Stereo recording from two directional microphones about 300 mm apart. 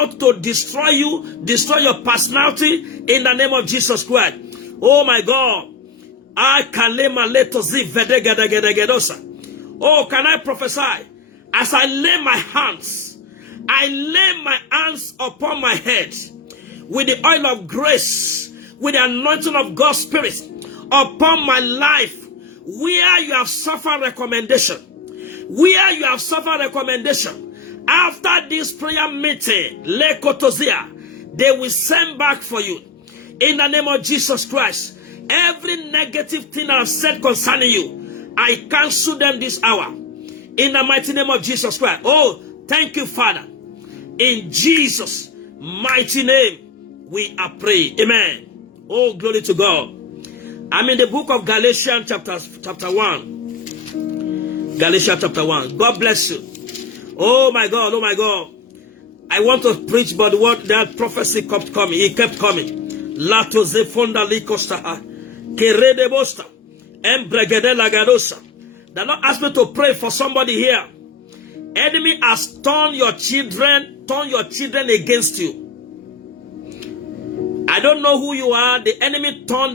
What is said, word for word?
out to destroy you, destroy your personality in the name of Jesus Christ. Oh my God. I Oh, can I prophesy? As I lay my hands, I lay my hands upon my head with the oil of grace, with the anointing of God's Spirit upon my life, where you have suffered recommendation, where you have suffered recommendation. After this prayer meeting, Lekotozia, they will send back for you in the name of Jesus Christ. Every negative thing I have said concerning you, I cancel them this hour in the mighty name of Jesus Christ. Oh, thank you, Father. In Jesus' mighty name, we are praying. Amen. Oh, glory to God. I'm in the book of Galatians chapter, chapter one. Galatians chapter one. God bless you. Oh my God, oh my God. I want to preach, but what that prophecy kept coming. It kept coming. Lato zefonda likosta. Kerede bosta. Embregede lagadosa. The Lord asked me to pray for somebody here. Enemy has turned your children, turned your children against you. I don't know who you are. The enemy turned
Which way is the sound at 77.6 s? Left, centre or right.
Centre.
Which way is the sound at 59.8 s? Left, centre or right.
Centre.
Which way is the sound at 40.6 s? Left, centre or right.
Centre.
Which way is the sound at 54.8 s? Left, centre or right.
Centre.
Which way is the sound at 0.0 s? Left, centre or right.
Centre.